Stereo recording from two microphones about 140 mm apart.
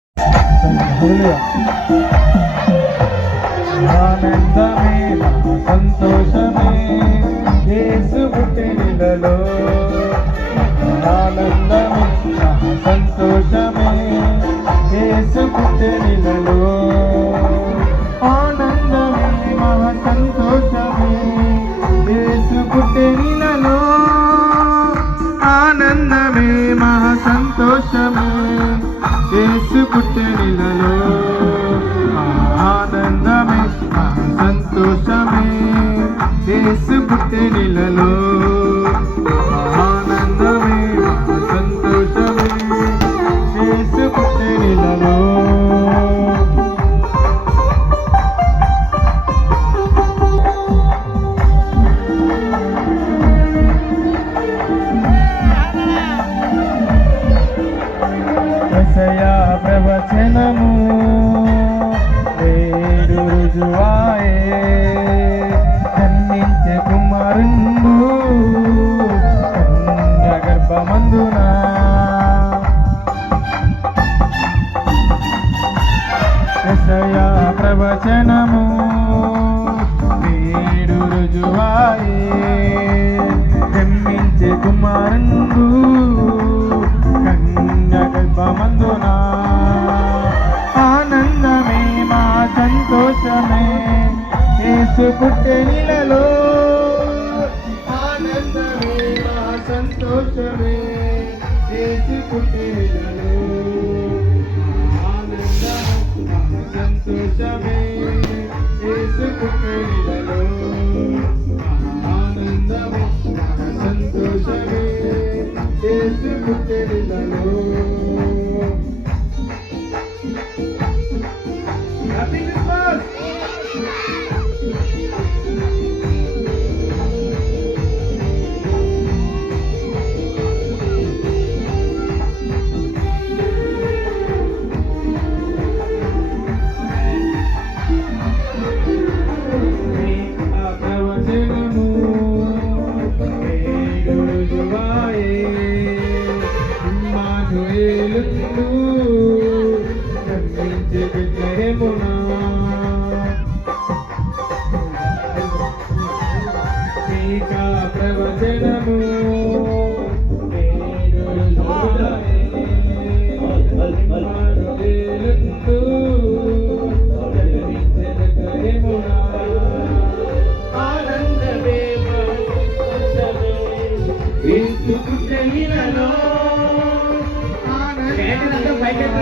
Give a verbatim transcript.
ఆనందమే నా సంతోషమే యేసు పుట్టినలో ఆనందమే నా సంతోషమే యేసు పుట్టినలో ఆనందమే నా సంతోషమే యేసు పుట్టినలో ఆనందమే మా సంతోషమే యేసు పుట్టినలో ఆనందమే మా సంతోషమే యేసు పుట్టినలో ఆనందమే మా సంతోషమే యేసు పుట్టినలో యెషయా ప్రవచనము నేడు రుజువాయే జన్మించే కుమారుండు కన్య గర్భమందున యెషయా ప్రవచనము నేడు రుజువాయే జన్మించే కుమారుండు గర్భమందున ఆనందమే మా సంతోషమే యేసు పుట్టినలో ఆనందమే మా సంతోషమే యేసు పుట్టినలో ఆనందమే మా సంతోషమే యేసు పుట్టినలో ఆనందమే మా సంతోషమే యేసు పుట్టినలో ప్రవచనము ఆనందమే యేసు పుట్టినలో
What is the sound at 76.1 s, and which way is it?
Music, 5° left (ahead or behind).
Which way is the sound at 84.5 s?
20° left (ahead or behind).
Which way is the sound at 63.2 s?
20° left (ahead or behind).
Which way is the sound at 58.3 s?
10° left (ahead or behind).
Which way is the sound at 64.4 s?
50° left (ahead or behind).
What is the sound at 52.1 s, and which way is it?
Music, 5° left (ahead or behind).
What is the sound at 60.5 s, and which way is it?
Music, 5° left (ahead or behind).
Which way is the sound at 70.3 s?
5° left (ahead or behind).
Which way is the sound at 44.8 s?
5° left (ahead or behind).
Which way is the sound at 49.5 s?
25° left (ahead or behind).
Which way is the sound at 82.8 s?
20° left (ahead or behind).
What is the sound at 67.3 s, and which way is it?
Music, centre (ahead or behind).